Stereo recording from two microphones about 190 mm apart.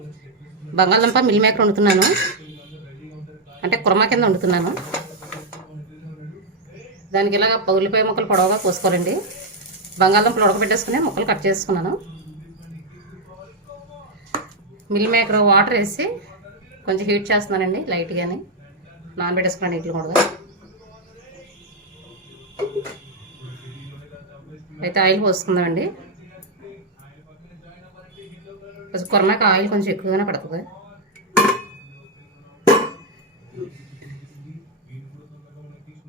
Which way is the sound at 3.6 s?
60° right (ahead or behind).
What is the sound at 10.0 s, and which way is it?
A woman's voice, 60° right (ahead or behind).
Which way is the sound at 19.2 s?
55° right (ahead or behind).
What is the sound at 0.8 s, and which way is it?
A woman's voice, 60° right (ahead or behind).